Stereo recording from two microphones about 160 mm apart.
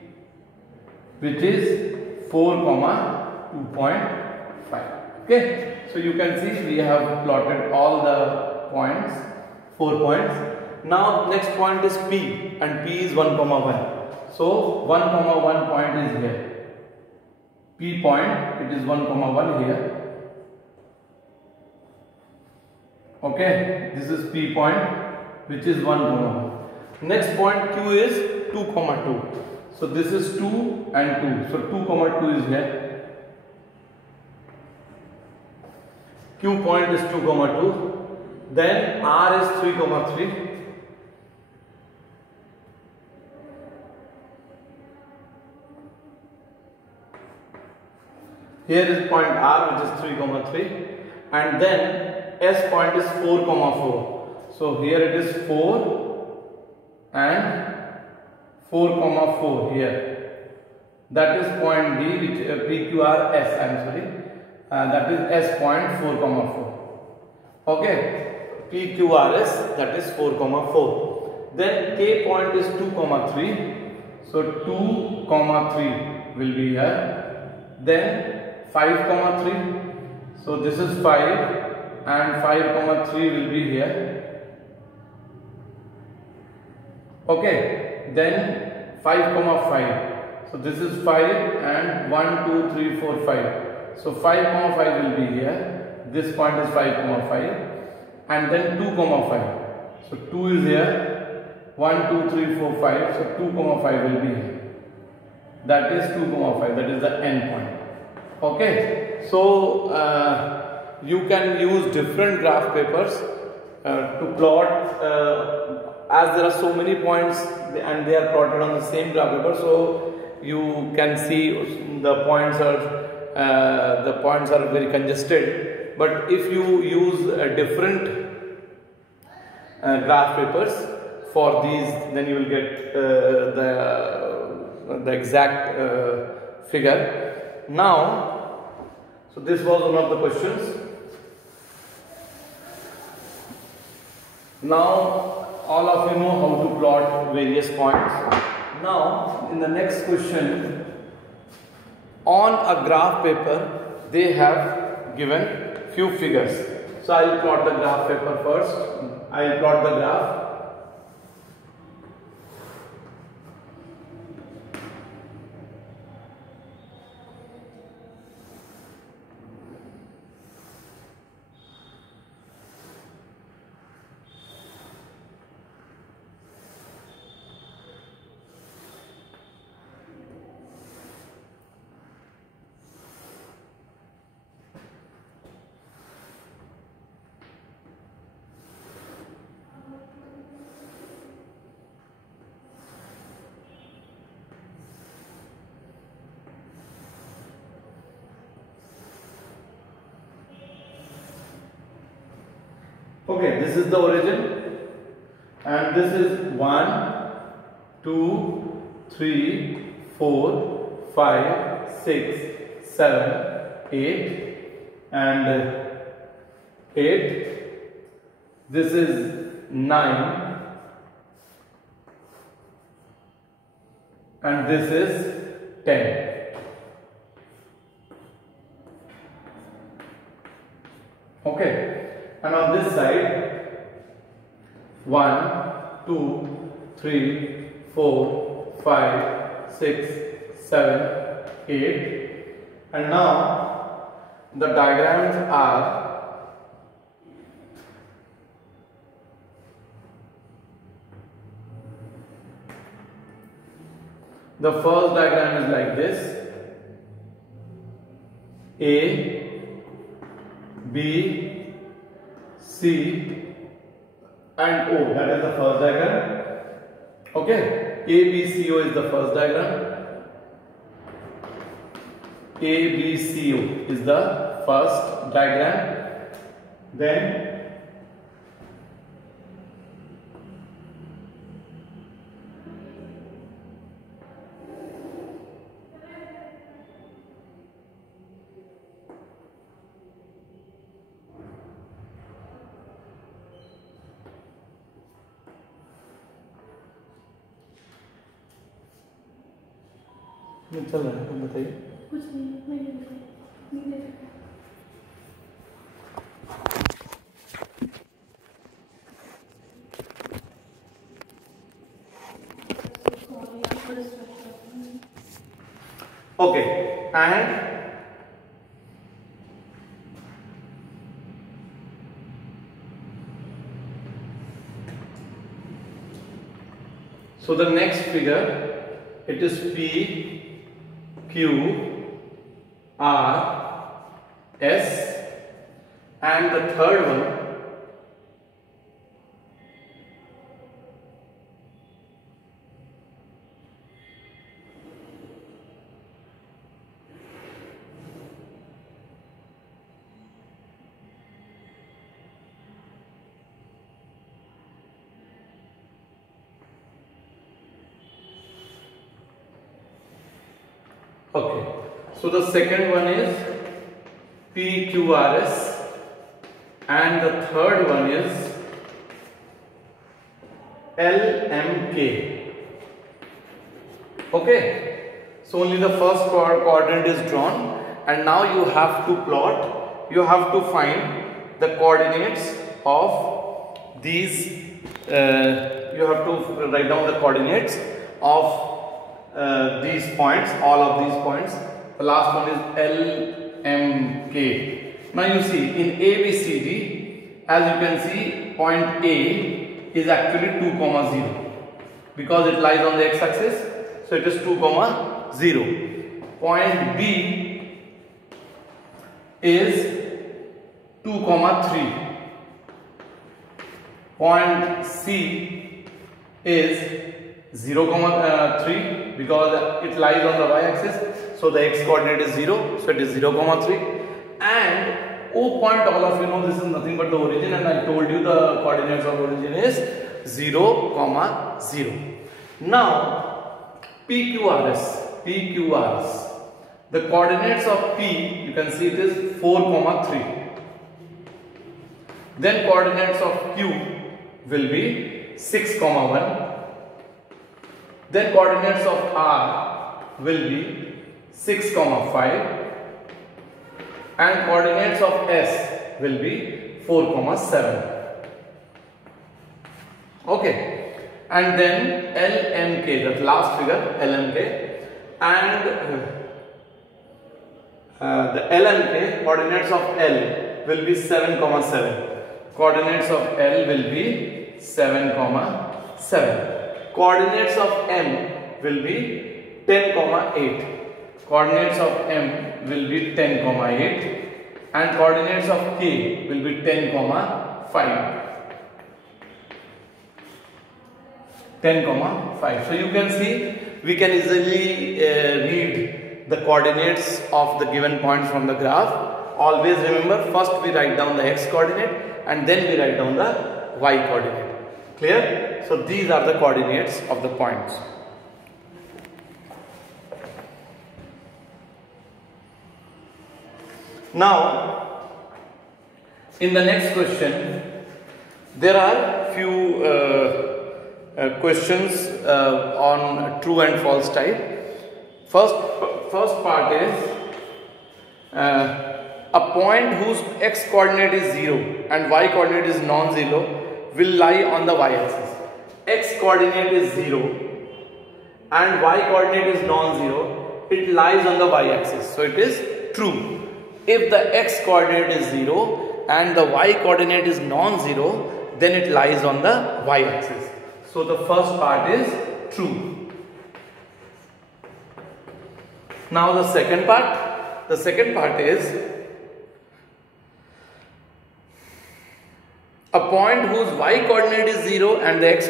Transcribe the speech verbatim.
which is four comma two point five. Okay, so you can see we have plotted all the points, four points. Now next point is P, and P is one comma one. So one comma one point is here. P point, it is one comma one here. Okay, this is P point, which is one comma one. Next point Q is two comma two. So this is two and two. So two comma two is here. Q point is two comma two. Then R is three comma three. Here is point R, which is three comma three, and then S point is four comma four. So here it is four and four comma four here. That is point D, which uh, P Q R S. I am sorry. Uh, that is S point four comma four. Okay, P Q R S, that is four comma four. Then K point is two comma three. So two comma three will be here. Then five comma three. So this is five and five comma three will be here. Okay, then five comma five. So this is five and one, two, three, four, five. So five comma five will be here. This point is five comma five, and then two comma five. So two is here. one, two, three, four, five. So two comma five will be here. That is two comma five. That is the end point. Okay. So uh, you can use different graph papers uh, to plot. Uh, as there are so many points and they are plotted on the same graph paper, so you can see the points are. Uh, the points are very congested, but if you use uh, different uh, graph papers for these, then you will get uh, the uh, the exact uh, figure. Now, so this was one of the questions. Now all of you know how to plot various points. Now in the next question, on a graph paper, they have given few figures. So I will plot the graph paper first. I will plot the graph. Okay, this is the origin, and this is one, two, three, four, five, six, seven, eight, and eight. This is nine, and this is ten. Okay. And on this side, one, two, three, four, five, six, seven, eight. And now the diagrams are the first diagram is like this: A, B, C and O. That is the first diagram. Okay, A, B, C, O is the first diagram. A, B, C, O is the first diagram. Then मैं चल रहा है, तो बताइए। कुछ नहीं, मैं नहीं नहीं दे रहा। Okay, and so the next figure, it is P, Q, R, S, and the third one okay, so the second one is P Q R S and the third one is L M K. Okay, so only the first quadrant is drawn, and now you have to plot, you have to find the coordinates of these, uh, you have to write down the coordinates of Uh, these points, all of these points. The last one is L M K. Now you see in A B C D, as you can see, point A is actually two comma zero because it lies on the x-axis, so it is two comma zero. Point B is two comma three. Point C is zero comma three because it lies on the y-axis, so the x coordinate is zero, so it is zero comma three. And O point, all of you know, this is nothing but the origin, and I told you the coordinates of origin is zero comma zero. Now P Q R S, P Q R S, the coordinates of P, you can see it is four comma three. Then coordinates of Q will be six comma one. Then coordinates of R will be six comma five, and coordinates of S will be four comma seven. Okay, and then L M K, that last figure, L M K, and uh, the L M K coordinates of L will be seven comma seven. Coordinates of L will be seven comma seven. Coordinates of M will be ten comma eight. Coordinates of M will be ten comma eight, and coordinates of K will be ten comma five. ten comma five. So you can see we can easily uh, read the coordinates of the given points from the graph. Always remember, first we write down the x coordinate and then we write down the y coordinate. Clear? So these are the coordinates of the points. Now, in the next question, there are few uh, uh, questions uh, on true and false type. First, first part is uh, a point whose x coordinate is zero and y coordinate is non-zero will lie on the y-axis. X coordinate is zero and y coordinate is non-zero, it lies on the y-axis, so it is true. If the x coordinate is zero and the y coordinate is non-zero, then it lies on the y-axis. So the first part is true. Now the second part, the second part is a point whose y coordinate is zero and the x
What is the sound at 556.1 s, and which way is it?
A man's voice, 10° left (ahead or behind).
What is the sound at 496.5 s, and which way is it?
A man's voice, 10° left (ahead or behind).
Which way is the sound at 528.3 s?
10° left (ahead or behind).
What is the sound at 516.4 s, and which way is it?
A man's voice, 10° left (ahead or behind).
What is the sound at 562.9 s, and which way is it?
A woman's voice, 10° left (ahead or behind).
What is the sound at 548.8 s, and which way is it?
A man's voice, 15° left (ahead or behind).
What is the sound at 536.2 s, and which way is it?
A man's voice, 10° left (ahead or behind).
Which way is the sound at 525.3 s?
15° left (ahead or behind).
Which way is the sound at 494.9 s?
15° left (ahead or behind).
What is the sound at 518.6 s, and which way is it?
A man's voice, 10° left (ahead or behind).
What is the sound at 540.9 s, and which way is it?
A man's voice, 15° left (ahead or behind).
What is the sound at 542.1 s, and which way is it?
A man's voice, 15° left (ahead or behind).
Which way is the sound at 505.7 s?
15° left (ahead or behind).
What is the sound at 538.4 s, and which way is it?
A man's voice, 15° left (ahead or behind).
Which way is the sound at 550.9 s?
10° left (ahead or behind).